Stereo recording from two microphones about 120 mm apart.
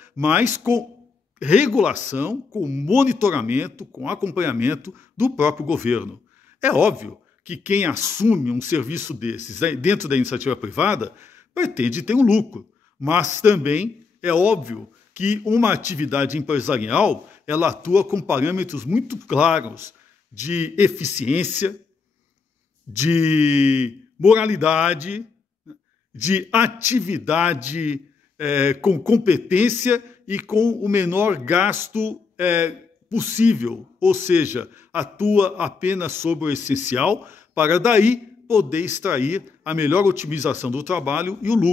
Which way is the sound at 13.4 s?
20° right (ahead or behind).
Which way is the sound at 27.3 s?
10° right (ahead or behind).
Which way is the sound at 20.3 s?
75° left (ahead or behind).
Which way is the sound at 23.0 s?
70° left (ahead or behind).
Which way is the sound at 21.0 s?
75° left (ahead or behind).